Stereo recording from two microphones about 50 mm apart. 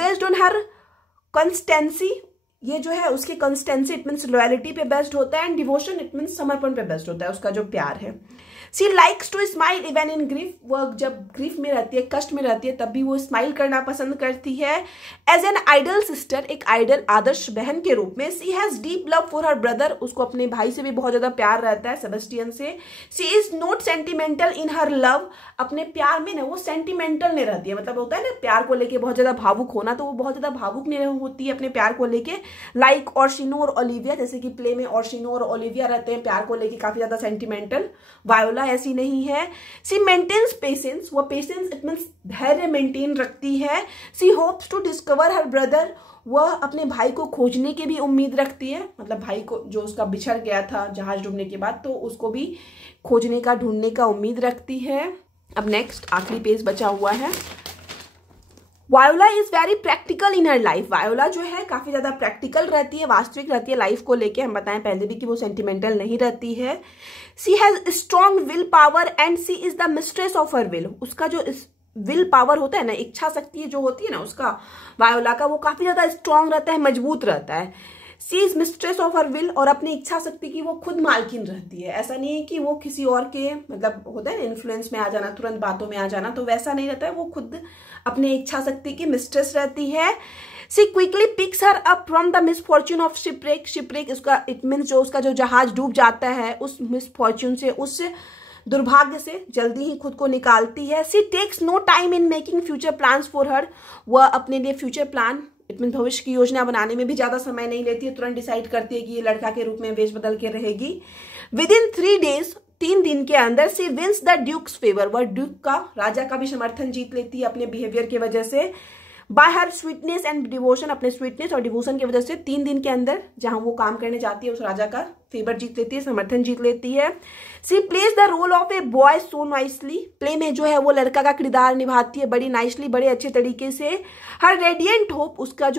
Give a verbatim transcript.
Based on her consistency, ये जो है उसकी कंसिस्टेंसी इट मीन्स लॉयलिटी पे बेस्ड होता है, एंड डिवोशन इट मीन्स समर्पण पे बेस्ड होता है, उसका जो प्यार है। सी likes to smile even in grief, वो जब ग्रीफ में रहती है, कष्ट में रहती है, तब भी वो स्माइल करना पसंद करती है। एज एन आइडल सिस्टर, एक आइडल आदर्श बहन के रूप में, सी has deep love for her brother, उसको अपने भाई से भी बहुत ज्यादा प्यार रहता है, सेबेस्टियन से। सी is not sentimental in her love, अपने प्यार में ना वो सेंटिमेंटल नहीं रहती है, मतलब होता है ना प्यार को लेके बहुत ज्यादा भावुक होना, तो वो बहुत ज्यादा भावुक नहीं होती है अपने प्यार को लेके। लाइक ओर्सिनो और ओलिविया, जैसे कि प्ले में ओर्सिनो और ओलिविया रहते हैं प्यार को लेके काफी ज्यादा सेंटिमेंटल, वायोला ऐसी नहीं है। सी मेंटेन्स पेशेंस, वो पेशेंस इट मीन्स धैर्य मेंटेन रखती है। सी hopes to discover her brother, वह अपने भाई को खोजने की भी उम्मीद रखती है, मतलब भाई को जो उसका बिछड़ गया था जहाज डूबने के बाद, तो उसको भी खोजने का ढूंढने का उम्मीद रखती है। अब नेक्स्ट आखिरी पेज बचा हुआ है। Voila is very practical in her life, voila जो है काफी ज्यादा प्रैक्टिकल रहती है, वास्तविक रहती है लाइफ को लेके, हम बताएं पहले भी कि वो सेंटिमेंटल नहीं रहती है। सी has strong will power and C is the mistress of her will, उसका जो विल पावर होता है ना, इच्छा शक्ति जो होती है ना उसका, वायोला का, वो काफी ज्यादा स्ट्रॉन्ग रहता है, मजबूत रहता है। सी is mistress of her will, और अपनी इच्छा शक्ति की वो खुद मालकिन रहती है, ऐसा नहीं है कि वो किसी और के मतलब होता है ना इन्फ्लुएंस में आ जाना, तुरंत बातों में आ जाना, तो वैसा नहीं रहता है, वो खुद अपने इच्छा शक्ति की मिस्ट्रेस रहती है। सी quickly pics her up from the misfortune of shipwreck, shipwreck उसका इट मीन्स जो उसका जो जहाज डूब जाता है, उस मिसफॉर्च्यून से, उस दुर्भाग्य से जल्दी ही खुद को निकालती है। सी takes no time in making future plans for her, वह अपने लिए फ्यूचर प्लान इट मीन भविष्य की योजना बनाने में भी ज्यादा समय नहीं लेती है, तुरंत डिसाइड करती है कि ये लड़का के रूप में वेश बदल के रहेगी। विद इन थ्री डेज, तीन दिन के अंदर, सी विंस द ड्यूक्स फेवर, वह ड्यूक का, राजा का भी समर्थन जीत लेती है अपने बिहेवियर की वजह से। Bye her sweetness and devotion, अपने स्वीटनेस और डिवोशन की वजह से तीन दिन के अंदर जहां वो काम करने जाती है उस राजा का फेवर जीत लेती है, समर्थन जीत लेती है। सी plays the role of a boy so nicely, play में जो है वो लड़का का किरदार निभाती है बड़ी नाइसली, बड़े अच्छे तरीके से। हर रेडिएंट होप, उसका जो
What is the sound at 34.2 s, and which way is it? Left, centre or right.
A woman's voice, left.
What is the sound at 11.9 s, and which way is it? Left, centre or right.
Speech, left.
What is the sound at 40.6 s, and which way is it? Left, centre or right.
A woman's voice, left.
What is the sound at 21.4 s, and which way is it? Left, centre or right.
Speech, left.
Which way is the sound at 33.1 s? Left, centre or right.
Left.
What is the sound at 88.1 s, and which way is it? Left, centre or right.
Speech, left.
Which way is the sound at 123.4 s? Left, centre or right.
Left.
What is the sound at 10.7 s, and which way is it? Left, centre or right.
Speech, left.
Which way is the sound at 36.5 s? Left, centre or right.
Left.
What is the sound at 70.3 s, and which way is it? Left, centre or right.
Speech, left.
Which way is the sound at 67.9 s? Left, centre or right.
Left.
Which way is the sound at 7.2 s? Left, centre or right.
Centre.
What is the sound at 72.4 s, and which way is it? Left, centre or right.
A woman's voice, left.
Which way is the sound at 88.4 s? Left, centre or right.
Centre.